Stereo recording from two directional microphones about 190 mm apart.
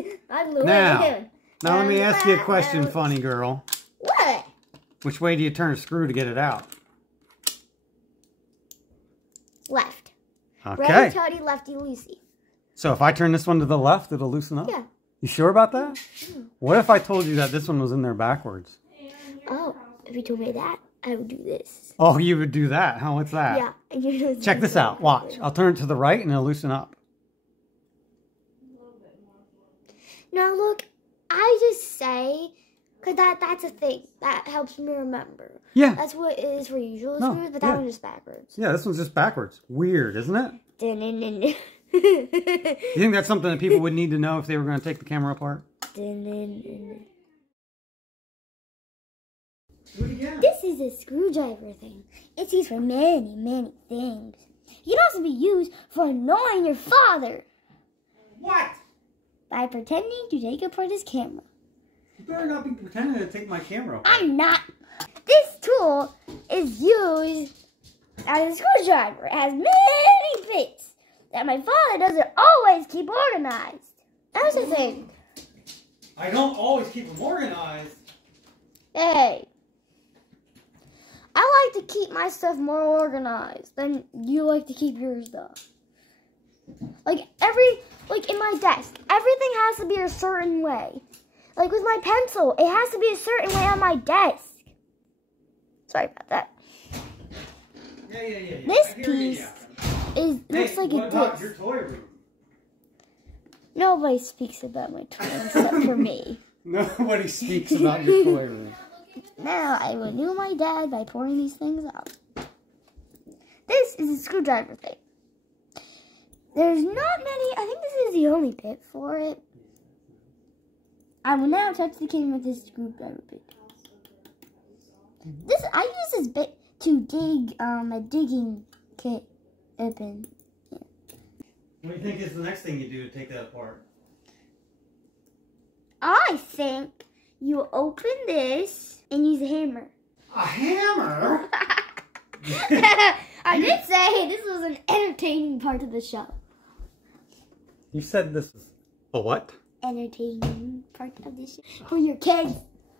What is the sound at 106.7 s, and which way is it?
Speech, 45° right (ahead or behind).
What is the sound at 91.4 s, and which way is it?
Speech, 20° left (ahead or behind).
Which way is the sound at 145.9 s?
25° right (ahead or behind).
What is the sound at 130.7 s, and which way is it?
Biting, 20° left (ahead or behind).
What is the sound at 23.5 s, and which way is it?
A child's voice, 40° left (ahead or behind).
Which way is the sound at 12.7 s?
Centre (ahead or behind).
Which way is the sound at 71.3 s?
25° left (ahead or behind).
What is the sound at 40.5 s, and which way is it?
A child's voice, 30° left (ahead or behind).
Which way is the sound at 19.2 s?
45° left (ahead or behind).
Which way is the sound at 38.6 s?
15° right (ahead or behind).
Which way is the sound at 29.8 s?
45° left (ahead or behind).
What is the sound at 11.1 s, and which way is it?
A woman's voice, 45° left (ahead or behind).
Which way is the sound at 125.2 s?
20° left (ahead or behind).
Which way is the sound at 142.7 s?
Centre (ahead or behind).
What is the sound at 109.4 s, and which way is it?
A child's voice, 20° left (ahead or behind).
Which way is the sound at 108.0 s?
25° left (ahead or behind).